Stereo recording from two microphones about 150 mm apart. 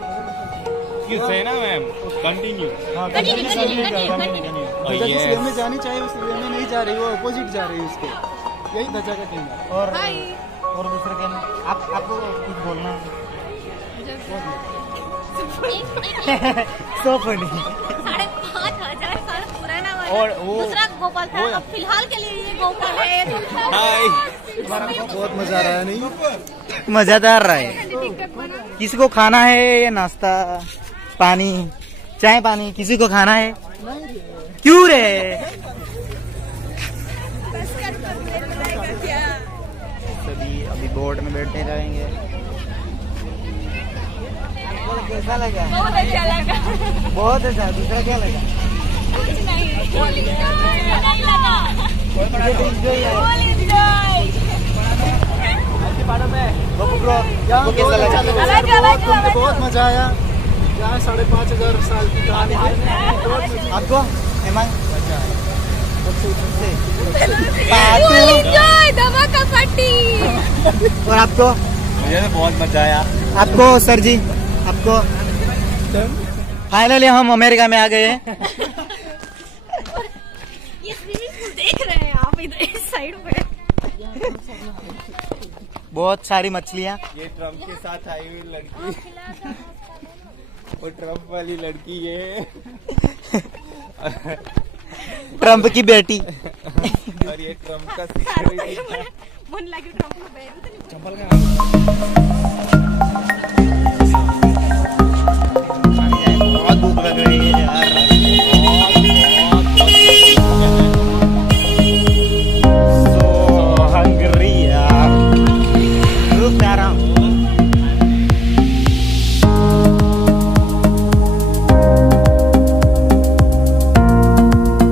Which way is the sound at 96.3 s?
40° right (ahead or behind).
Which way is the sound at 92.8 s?
30° left (ahead or behind).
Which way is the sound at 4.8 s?
40° left (ahead or behind).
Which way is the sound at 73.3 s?
20° right (ahead or behind).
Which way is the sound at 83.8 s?
20° left (ahead or behind).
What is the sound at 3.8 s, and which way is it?
A woman's voice, 10° left (ahead or behind).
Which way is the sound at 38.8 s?
90° right.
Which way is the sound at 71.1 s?
10° right (ahead or behind).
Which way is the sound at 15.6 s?
30° left (ahead or behind).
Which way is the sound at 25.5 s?
35° left (ahead or behind).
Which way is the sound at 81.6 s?
10° right (ahead or behind).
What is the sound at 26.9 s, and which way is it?
Speech, 15° left (ahead or behind).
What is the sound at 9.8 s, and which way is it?
Speech, 20° left (ahead or behind).